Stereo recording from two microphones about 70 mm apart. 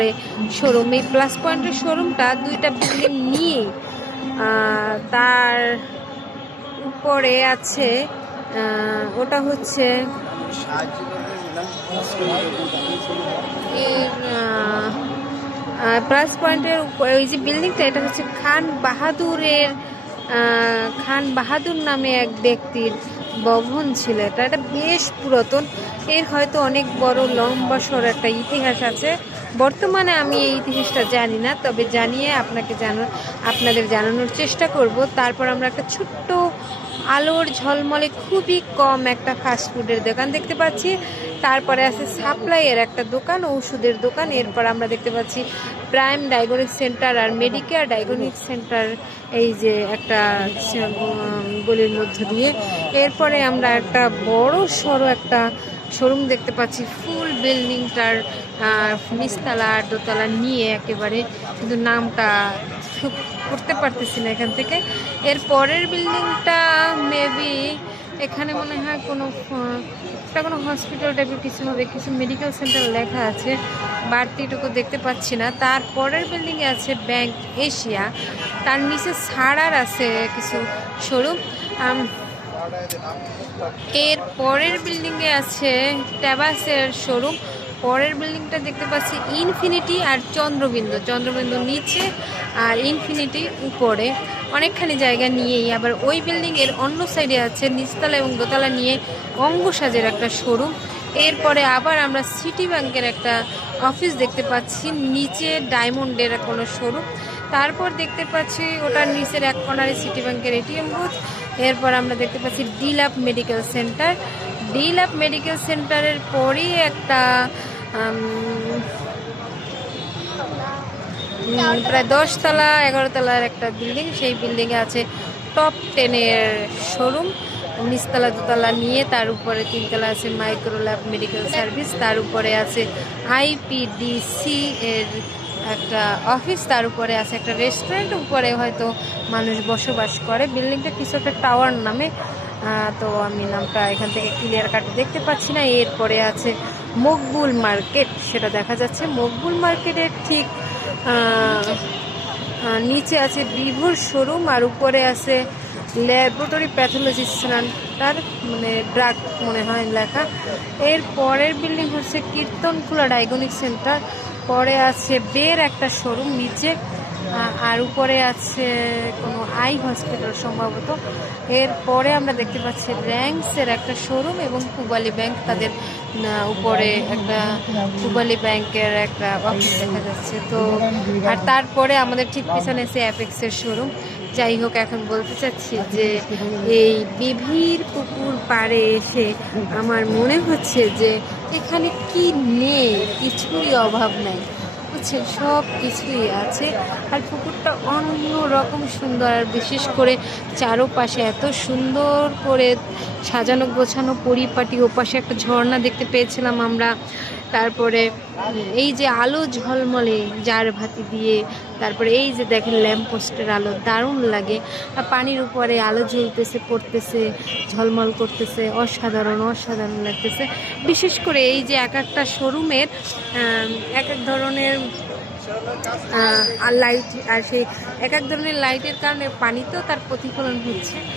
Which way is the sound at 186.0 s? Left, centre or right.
Centre.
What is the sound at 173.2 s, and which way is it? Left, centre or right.
Speech, centre.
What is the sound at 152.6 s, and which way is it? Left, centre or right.
A woman's voice, left.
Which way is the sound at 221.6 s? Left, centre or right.
Centre.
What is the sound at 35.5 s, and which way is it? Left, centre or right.
A woman's voice, left.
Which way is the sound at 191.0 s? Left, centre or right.
Left.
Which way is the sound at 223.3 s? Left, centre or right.
Centre.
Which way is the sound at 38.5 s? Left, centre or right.
Left.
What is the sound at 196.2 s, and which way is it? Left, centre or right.
Speech, left.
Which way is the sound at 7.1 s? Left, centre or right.
Left.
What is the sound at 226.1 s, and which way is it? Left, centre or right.
A woman's voice, left.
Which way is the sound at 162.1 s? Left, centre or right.
Left.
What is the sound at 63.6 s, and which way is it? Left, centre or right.
Speech, centre.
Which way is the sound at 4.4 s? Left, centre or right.
Left.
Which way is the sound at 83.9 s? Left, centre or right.
Centre.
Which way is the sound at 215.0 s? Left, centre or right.
Right.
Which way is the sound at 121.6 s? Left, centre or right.
Centre.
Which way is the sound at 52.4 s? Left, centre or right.
Left.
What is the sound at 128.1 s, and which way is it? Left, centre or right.
Speech, centre.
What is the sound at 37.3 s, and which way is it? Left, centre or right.
Speech, centre.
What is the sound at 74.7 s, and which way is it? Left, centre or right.
Speech, centre.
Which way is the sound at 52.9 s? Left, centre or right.
Left.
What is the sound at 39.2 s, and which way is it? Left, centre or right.
A woman's voice, centre.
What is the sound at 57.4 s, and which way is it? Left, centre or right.
A woman's voice, centre.